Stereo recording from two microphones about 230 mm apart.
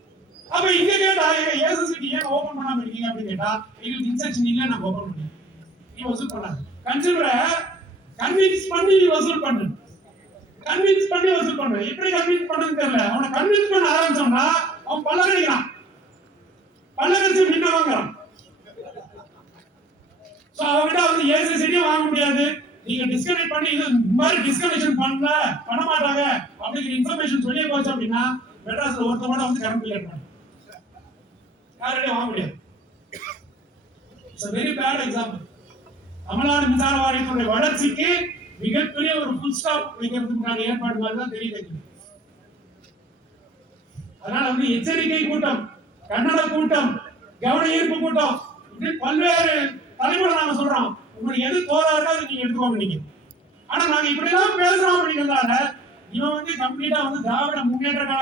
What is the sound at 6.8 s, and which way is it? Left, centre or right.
A man's voice, left.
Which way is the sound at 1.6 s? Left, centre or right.
Centre.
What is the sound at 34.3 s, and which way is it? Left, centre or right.
A man's voice, left.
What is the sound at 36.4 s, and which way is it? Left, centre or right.
A man's voice, left.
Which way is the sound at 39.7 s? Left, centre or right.
Left.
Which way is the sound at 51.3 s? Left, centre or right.
Left.